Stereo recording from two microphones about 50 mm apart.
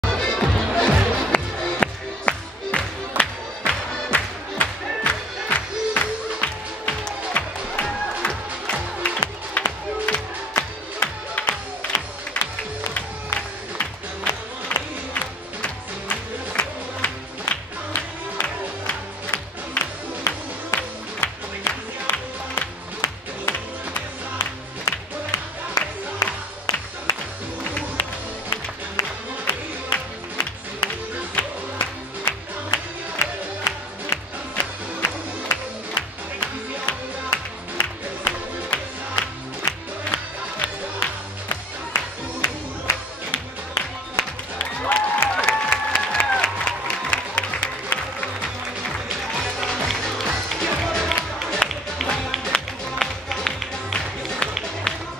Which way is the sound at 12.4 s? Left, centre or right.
Left.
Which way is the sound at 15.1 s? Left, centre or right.
Left.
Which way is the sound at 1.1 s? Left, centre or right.
Left.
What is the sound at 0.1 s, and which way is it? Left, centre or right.
Music, centre.